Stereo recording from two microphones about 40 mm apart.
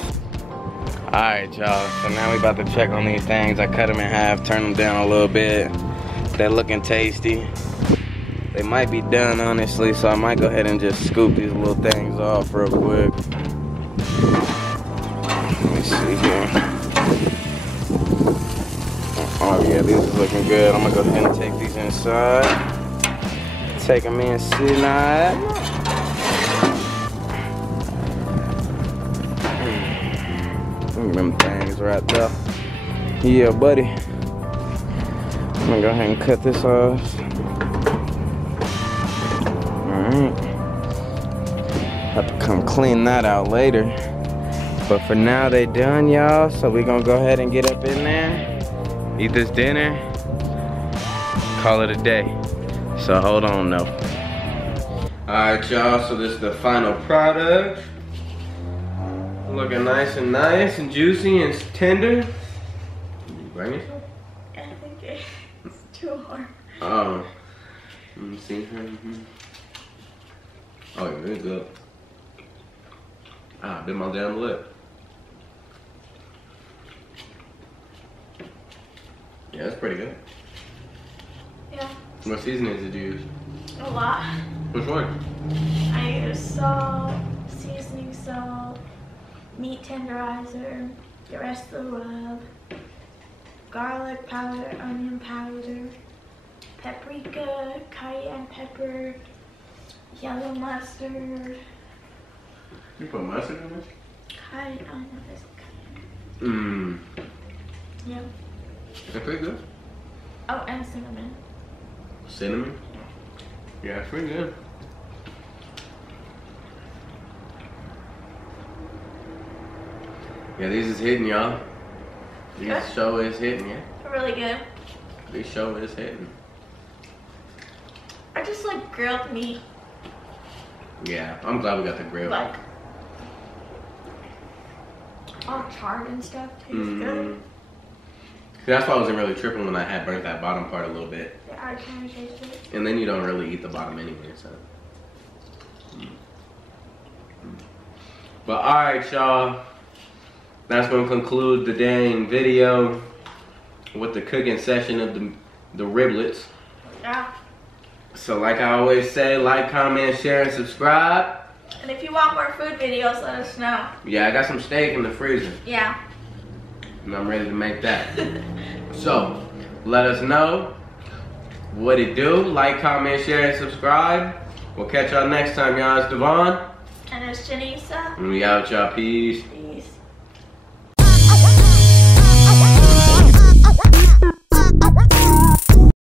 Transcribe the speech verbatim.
Alright, y'all, so now we about to check on these things. I cut them in half, turn them down a little bit. They're looking tasty. They might be done, honestly, so I might go ahead and just scoop these little things off real quick. Let me see here. Oh yeah, these is looking good. I'm gonna go ahead and take these inside. Take them inside. Them things right there. Yeah, buddy. I'm gonna go ahead and cut this off. Alright. Have to come clean that out later. But for now, they done, y'all. So we gonna go ahead and get up in there, eat this dinner, call it a day. So hold on though. Alright, y'all. So this is the final product. Looking nice and nice and juicy and tender. Did you burn yourself? I think it's too hard. Oh. Let me see. Oh, you're really good. Ah, bit my damn lip. Yeah, that's pretty good. Yeah. What seasonings did you use? A lot. Which one? I used salt, seasoning salt, meat tenderizer, the rest of the rub, garlic powder, onion powder, paprika, cayenne pepper, yellow mustard. You put mustard in this? Cayenne, oh no, that's cayenne. Mmm. Yep. That's pretty good. Oh, and cinnamon. Cinnamon? Yeah, it's pretty good. Yeah, these is hitting, y'all. These good. Show is hitting, yeah. They're really good. This show is hitting. I just like grilled meat. Yeah, I'm glad we got the grill. Like, all charred and stuff tastes mm-hmm. good. That's why I wasn't really tripping when I had burnt that bottom part a little bit. Yeah, I kind of tasted it. And then you don't really eat the bottom anyway, so. Mm. Mm. But alright, y'all. That's going to conclude the dang video with the cooking session of the, the riblets. Yeah. So like I always say, like, comment, share, and subscribe. And if you want more food videos, let us know. Yeah, I got some steak in the freezer. Yeah. And I'm ready to make that. So, let us know what it do. Like, comment, share, and subscribe. We'll catch y'all next time, y'all. It's Devon. And it's Janisa. And we out, y'all. Peace.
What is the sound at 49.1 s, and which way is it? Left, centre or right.
Speech, centre.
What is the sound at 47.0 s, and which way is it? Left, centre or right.
Speech, centre.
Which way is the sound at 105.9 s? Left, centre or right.
Centre.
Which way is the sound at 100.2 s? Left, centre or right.
Centre.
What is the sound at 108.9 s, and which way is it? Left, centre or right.
A man's voice, centre.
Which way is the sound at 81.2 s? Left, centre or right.
Centre.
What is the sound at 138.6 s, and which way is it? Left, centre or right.
A man's voice, centre.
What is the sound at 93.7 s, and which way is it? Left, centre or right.
Speech, centre.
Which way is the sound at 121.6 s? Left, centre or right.
Centre.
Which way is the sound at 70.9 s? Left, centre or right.
Centre.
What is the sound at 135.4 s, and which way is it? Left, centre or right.
A woman's voice, centre.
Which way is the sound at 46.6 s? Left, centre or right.
Centre.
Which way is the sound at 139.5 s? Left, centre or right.
Centre.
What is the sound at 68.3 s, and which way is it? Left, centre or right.
Speech, centre.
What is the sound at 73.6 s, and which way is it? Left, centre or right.
A woman's voice, centre.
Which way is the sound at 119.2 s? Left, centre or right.
Centre.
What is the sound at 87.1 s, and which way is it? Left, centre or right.
Music, centre.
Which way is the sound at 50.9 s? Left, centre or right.
Centre.